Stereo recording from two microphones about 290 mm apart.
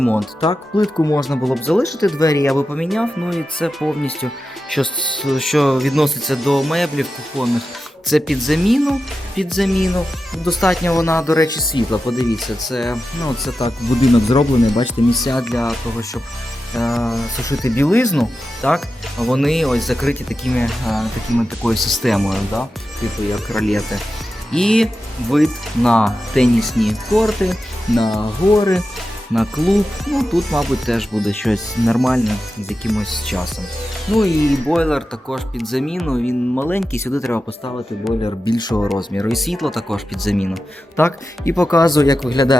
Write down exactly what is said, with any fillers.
ремонт. Так, плитку можна було б залишити, двері я би поміняв, ну і це повністю, що, що відноситься до меблів кухонних, це під заміну, під заміну. Достатньо вона, до речі, світла, подивіться, це, ну, це так, будинок зроблений, бачите, місця для того, щоб е, сушити білизну, так, вони ось закриті такими, е, такими такою системою, да, типу як ролети. І вид на тенісні корти, на гори, на клуб. Ну тут, мабуть, теж буде щось нормальне з якимось часом. Ну і бойлер також під заміну, він маленький, сюди треба поставити бойлер більшого розміру. І світло також під заміну. Так, і показую, як виглядає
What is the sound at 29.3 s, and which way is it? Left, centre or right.
Speech, centre.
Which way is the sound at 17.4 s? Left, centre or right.
Centre.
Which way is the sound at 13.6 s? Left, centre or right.
Centre.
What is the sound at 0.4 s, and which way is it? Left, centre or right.
Speech, centre.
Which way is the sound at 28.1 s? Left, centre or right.
Centre.